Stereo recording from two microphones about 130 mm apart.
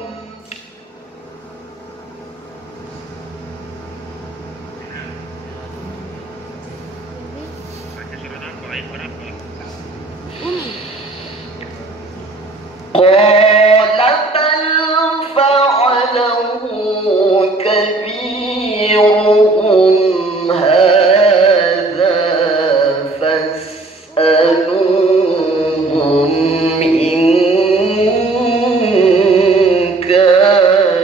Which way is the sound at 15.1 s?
50° left (ahead or behind).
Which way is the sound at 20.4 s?
50° left (ahead or behind).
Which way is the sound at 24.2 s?
50° left (ahead or behind).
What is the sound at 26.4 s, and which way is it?
Music, 50° left (ahead or behind).